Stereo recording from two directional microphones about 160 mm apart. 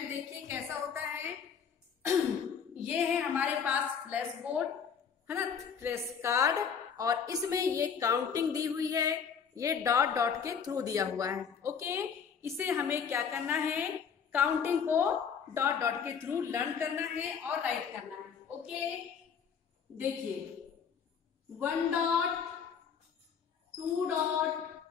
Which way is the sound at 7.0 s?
20° right (ahead or behind).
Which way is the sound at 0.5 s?
10° right (ahead or behind).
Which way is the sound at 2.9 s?
10° right (ahead or behind).